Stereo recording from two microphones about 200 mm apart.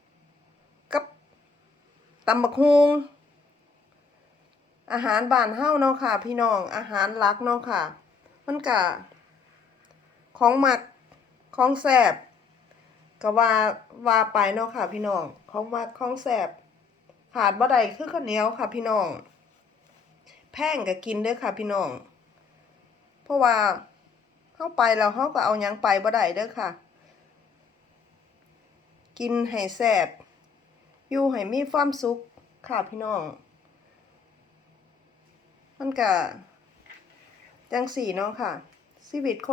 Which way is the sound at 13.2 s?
5° right (ahead or behind).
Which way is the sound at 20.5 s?
5° right (ahead or behind).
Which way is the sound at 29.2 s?
Centre (ahead or behind).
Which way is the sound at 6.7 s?
20° right (ahead or behind).